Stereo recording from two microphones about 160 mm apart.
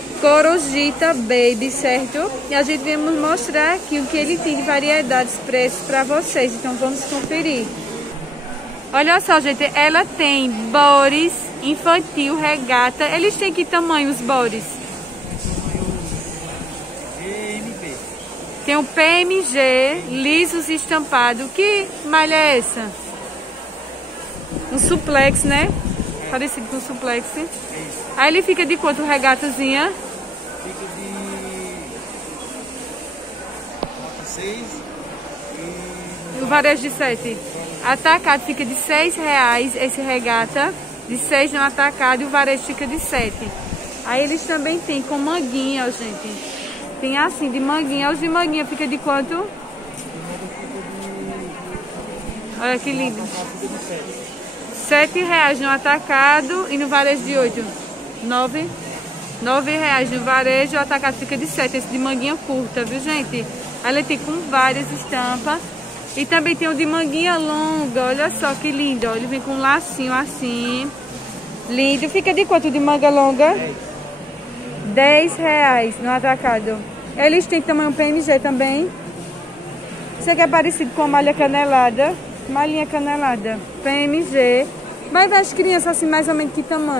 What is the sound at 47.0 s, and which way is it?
Speech, 10° left (ahead or behind).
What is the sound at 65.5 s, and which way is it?
Speech, 5° left (ahead or behind).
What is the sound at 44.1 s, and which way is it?
Speech, 15° left (ahead or behind).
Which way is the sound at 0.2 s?
5° right (ahead or behind).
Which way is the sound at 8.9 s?
10° right (ahead or behind).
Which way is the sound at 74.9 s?
10° left (ahead or behind).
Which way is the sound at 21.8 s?
10° right (ahead or behind).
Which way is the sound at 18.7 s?
Centre (ahead or behind).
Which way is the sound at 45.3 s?
Centre (ahead or behind).